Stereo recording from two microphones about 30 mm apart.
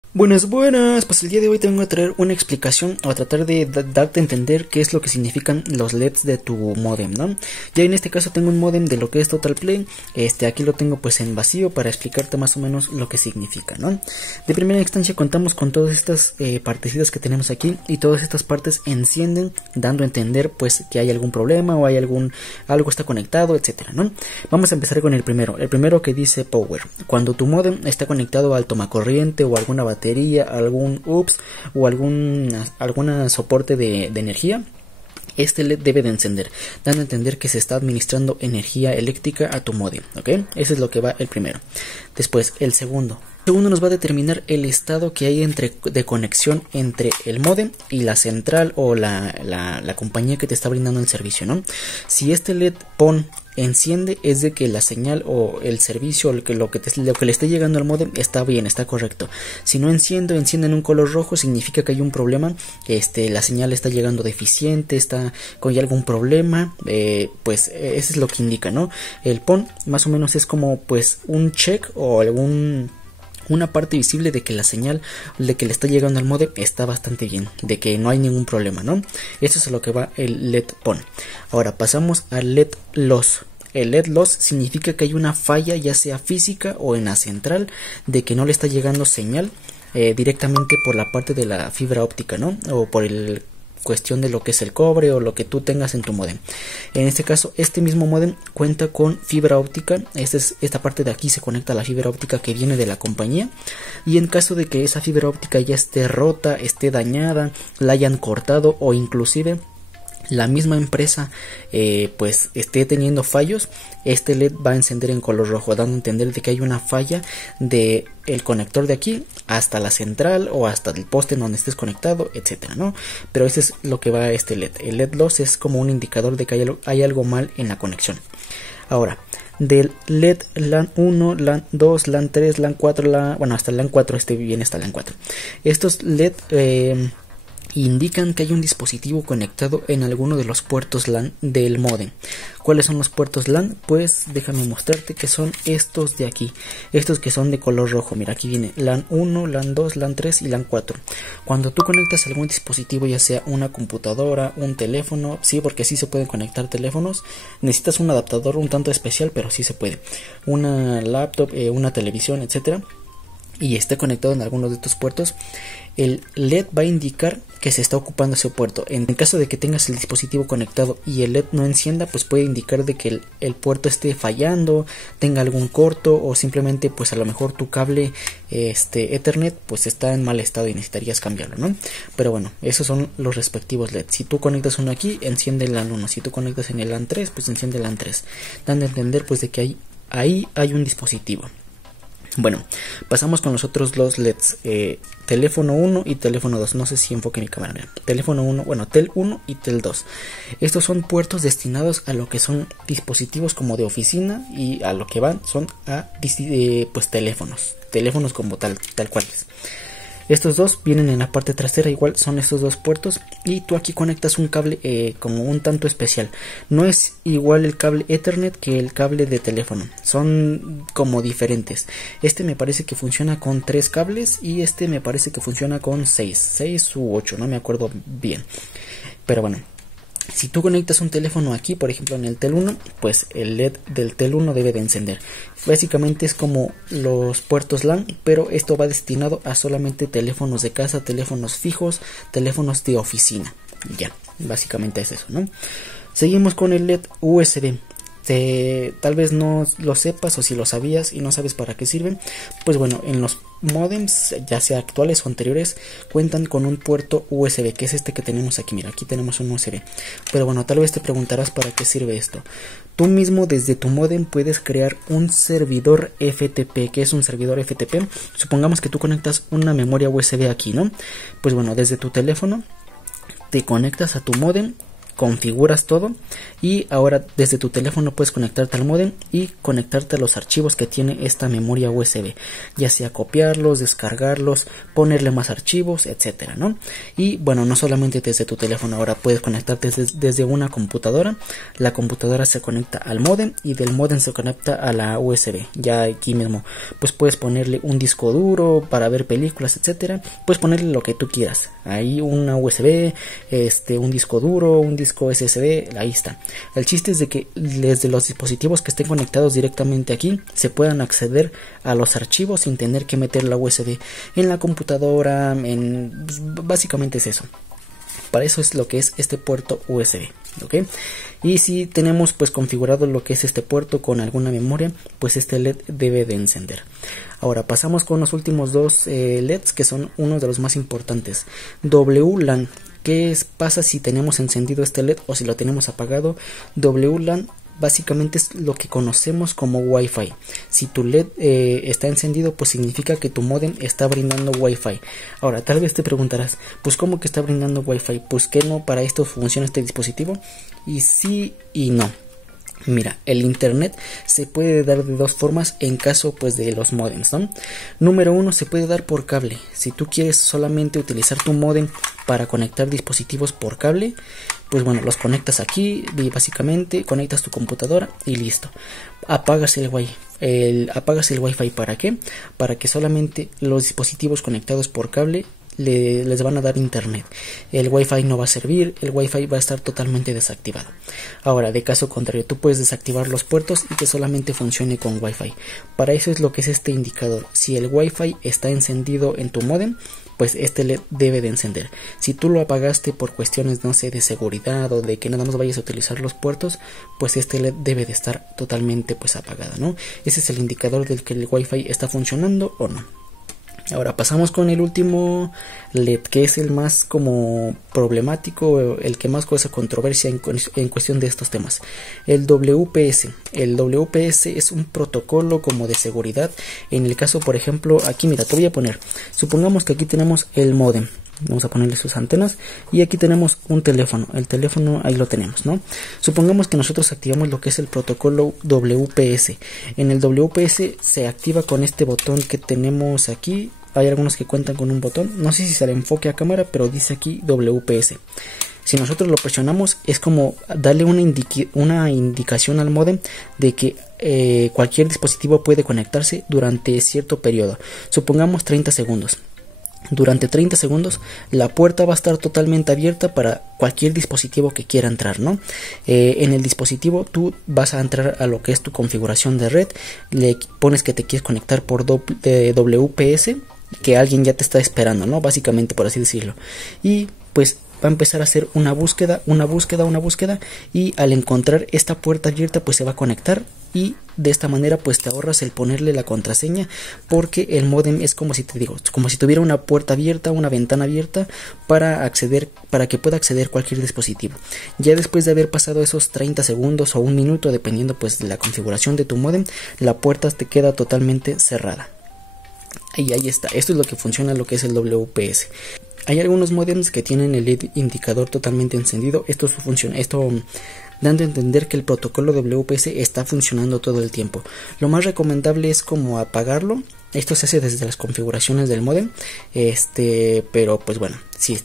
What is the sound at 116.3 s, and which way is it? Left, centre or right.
Speech, centre.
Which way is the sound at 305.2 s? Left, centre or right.
Left.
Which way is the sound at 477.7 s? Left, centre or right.
Centre.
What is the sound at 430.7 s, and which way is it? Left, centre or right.
Speech, left.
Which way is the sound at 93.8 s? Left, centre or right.
Centre.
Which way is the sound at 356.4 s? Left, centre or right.
Centre.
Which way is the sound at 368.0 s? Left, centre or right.
Left.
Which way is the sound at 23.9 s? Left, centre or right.
Left.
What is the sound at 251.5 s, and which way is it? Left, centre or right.
Speech, left.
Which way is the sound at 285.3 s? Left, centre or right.
Left.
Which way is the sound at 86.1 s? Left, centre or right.
Left.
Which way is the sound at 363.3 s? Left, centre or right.
Centre.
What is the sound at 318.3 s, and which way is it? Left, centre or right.
Speech, left.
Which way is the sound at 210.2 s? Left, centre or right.
Left.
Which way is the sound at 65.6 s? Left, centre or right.
Centre.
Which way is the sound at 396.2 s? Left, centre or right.
Left.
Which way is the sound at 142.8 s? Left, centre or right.
Left.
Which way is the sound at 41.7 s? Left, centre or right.
Centre.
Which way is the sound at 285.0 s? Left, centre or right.
Left.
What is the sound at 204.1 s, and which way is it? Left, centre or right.
Speech, left.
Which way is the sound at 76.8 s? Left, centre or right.
Left.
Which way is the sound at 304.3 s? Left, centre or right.
Left.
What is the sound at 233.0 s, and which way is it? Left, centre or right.
Speech, left.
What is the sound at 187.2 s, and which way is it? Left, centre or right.
Speech, left.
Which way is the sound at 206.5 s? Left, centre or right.
Left.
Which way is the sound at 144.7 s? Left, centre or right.
Left.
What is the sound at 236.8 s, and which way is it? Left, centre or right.
Speech, left.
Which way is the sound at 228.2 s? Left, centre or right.
Left.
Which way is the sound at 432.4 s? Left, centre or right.
Left.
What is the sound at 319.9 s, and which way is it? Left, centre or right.
Speech, left.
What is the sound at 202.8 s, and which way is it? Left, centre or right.
Speech, left.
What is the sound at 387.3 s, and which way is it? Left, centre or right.
Speech, left.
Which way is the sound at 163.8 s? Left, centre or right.
Centre.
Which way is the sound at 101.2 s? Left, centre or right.
Centre.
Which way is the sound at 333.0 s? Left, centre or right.
Left.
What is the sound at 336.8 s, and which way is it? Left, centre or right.
Speech, left.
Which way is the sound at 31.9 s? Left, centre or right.
Left.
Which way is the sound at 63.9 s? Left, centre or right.
Centre.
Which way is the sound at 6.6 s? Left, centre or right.
Left.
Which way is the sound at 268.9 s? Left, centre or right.
Left.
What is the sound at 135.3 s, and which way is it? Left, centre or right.
Speech, centre.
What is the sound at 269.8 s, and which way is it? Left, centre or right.
Speech, left.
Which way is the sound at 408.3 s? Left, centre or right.
Left.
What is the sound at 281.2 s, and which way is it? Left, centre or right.
Speech, left.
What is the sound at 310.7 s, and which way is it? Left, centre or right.
Speech, left.